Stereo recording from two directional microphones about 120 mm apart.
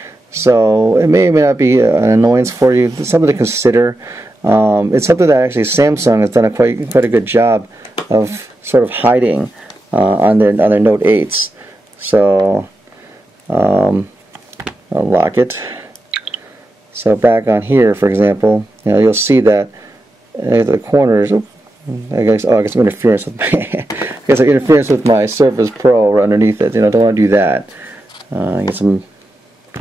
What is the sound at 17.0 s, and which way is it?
Speech, 20° right (ahead or behind).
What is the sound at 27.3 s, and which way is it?
Speech, 20° right (ahead or behind).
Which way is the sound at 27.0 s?
35° right (ahead or behind).